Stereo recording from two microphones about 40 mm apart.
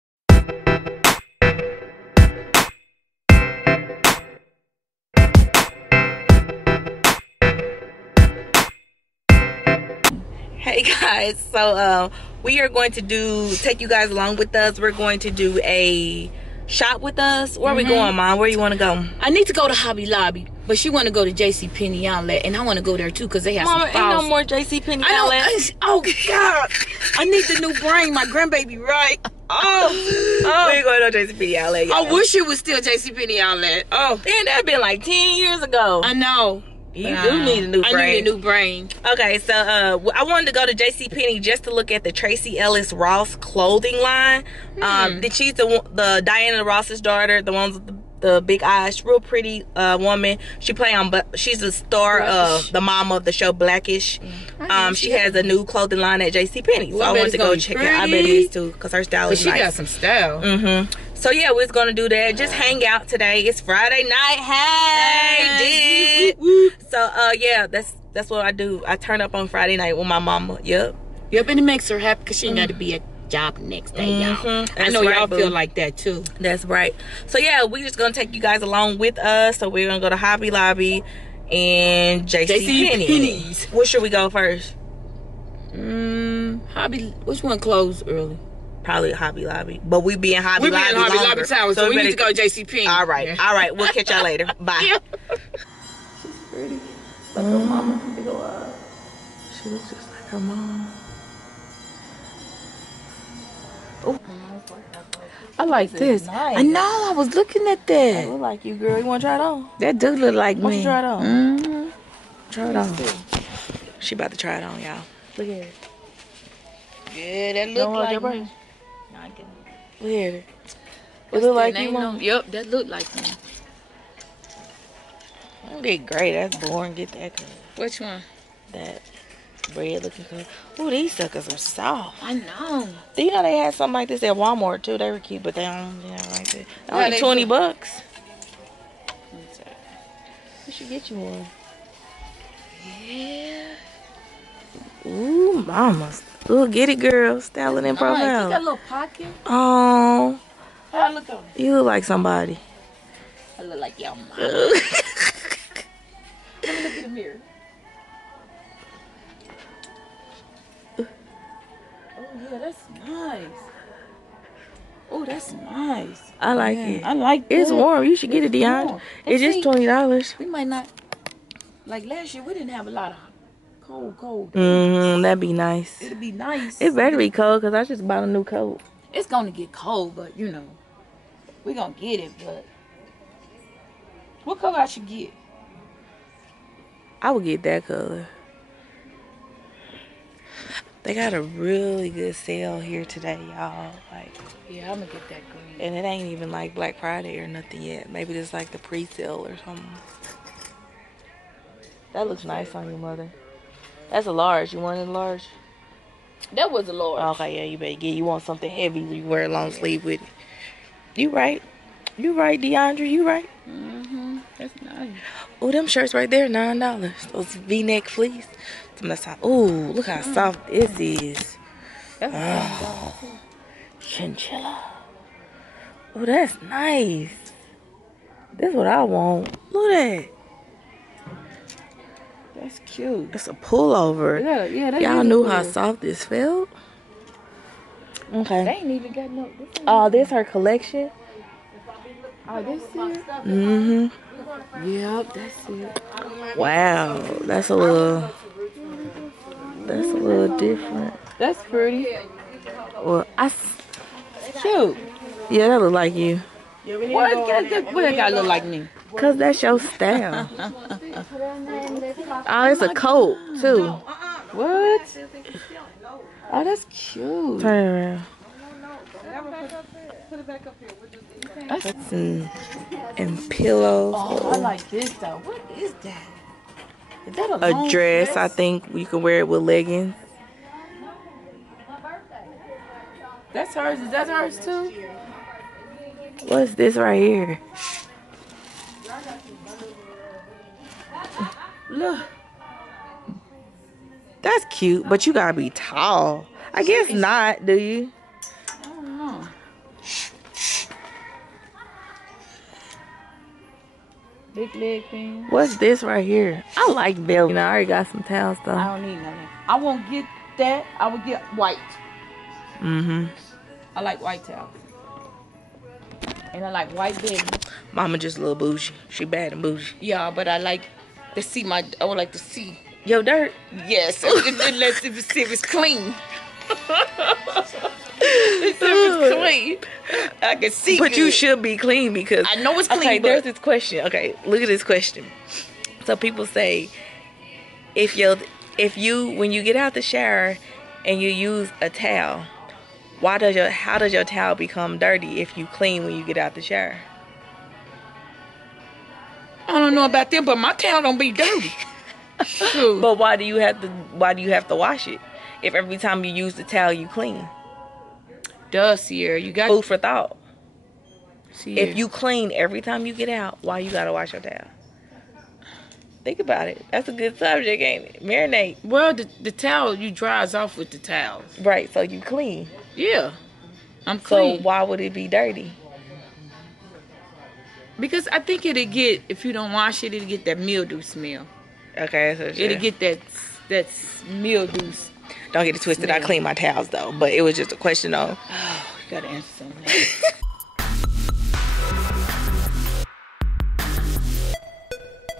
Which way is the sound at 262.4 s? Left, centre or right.
Right.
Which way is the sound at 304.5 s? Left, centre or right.
Centre.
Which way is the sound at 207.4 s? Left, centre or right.
Centre.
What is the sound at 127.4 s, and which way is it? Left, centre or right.
Speech, left.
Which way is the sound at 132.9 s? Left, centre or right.
Centre.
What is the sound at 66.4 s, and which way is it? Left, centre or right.
Speech, centre.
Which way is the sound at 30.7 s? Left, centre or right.
Centre.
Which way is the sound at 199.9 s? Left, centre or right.
Left.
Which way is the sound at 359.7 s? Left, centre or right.
Centre.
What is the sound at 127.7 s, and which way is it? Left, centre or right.
Speech, centre.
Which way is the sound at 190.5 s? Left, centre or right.
Centre.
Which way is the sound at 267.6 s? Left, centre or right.
Right.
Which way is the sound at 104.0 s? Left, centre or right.
Right.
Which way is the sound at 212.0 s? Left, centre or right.
Left.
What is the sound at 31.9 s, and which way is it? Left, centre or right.
Speech, centre.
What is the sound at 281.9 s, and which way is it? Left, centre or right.
Chatter, centre.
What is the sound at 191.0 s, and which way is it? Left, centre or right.
Speech, centre.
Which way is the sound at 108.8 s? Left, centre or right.
Left.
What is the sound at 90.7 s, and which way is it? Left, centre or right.
Speech, centre.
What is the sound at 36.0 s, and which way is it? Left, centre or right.
Speech, centre.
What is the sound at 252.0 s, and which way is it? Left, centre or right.
Speech, right.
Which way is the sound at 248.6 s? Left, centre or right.
Centre.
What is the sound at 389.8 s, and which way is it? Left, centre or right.
Speech, left.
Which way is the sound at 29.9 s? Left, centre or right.
Left.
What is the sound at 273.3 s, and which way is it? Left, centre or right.
Speech, centre.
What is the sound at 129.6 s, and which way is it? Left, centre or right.
Speech, centre.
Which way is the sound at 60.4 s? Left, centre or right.
Left.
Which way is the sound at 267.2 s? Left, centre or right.
Left.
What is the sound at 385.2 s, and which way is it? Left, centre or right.
Speech, centre.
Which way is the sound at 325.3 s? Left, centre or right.
Centre.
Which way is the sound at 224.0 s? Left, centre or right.
Left.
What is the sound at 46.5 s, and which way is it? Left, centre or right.
Speech, centre.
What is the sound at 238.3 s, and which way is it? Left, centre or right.
Speech, centre.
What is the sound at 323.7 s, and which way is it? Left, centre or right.
A woman's voice, centre.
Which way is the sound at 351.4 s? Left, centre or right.
Centre.